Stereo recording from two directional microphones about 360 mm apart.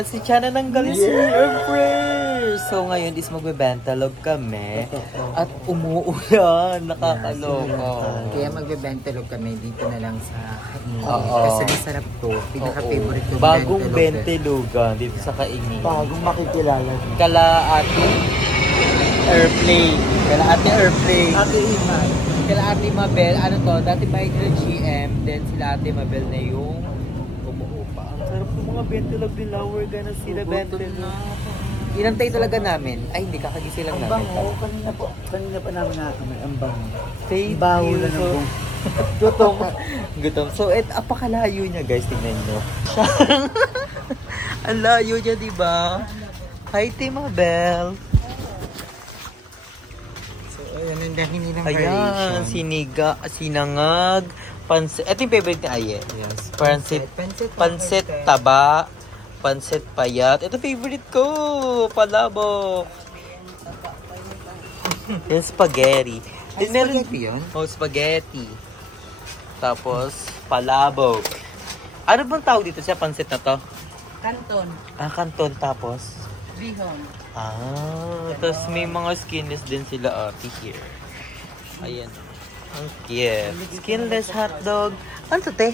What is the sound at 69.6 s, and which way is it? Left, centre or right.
Speech, centre.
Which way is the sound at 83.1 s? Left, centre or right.
Centre.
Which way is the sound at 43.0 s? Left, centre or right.
Centre.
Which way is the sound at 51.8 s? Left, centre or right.
Centre.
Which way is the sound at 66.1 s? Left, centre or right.
Centre.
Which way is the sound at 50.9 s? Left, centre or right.
Right.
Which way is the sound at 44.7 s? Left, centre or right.
Centre.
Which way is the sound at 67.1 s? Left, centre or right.
Right.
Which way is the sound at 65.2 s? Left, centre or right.
Centre.